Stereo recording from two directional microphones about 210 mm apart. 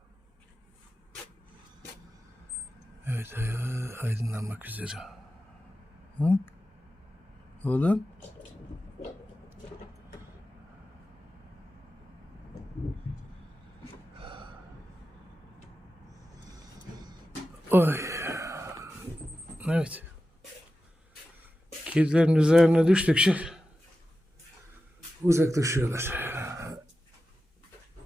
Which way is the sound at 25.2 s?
15° right (ahead or behind).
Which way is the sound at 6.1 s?
10° left (ahead or behind).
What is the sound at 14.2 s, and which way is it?
Gasp, 25° right (ahead or behind).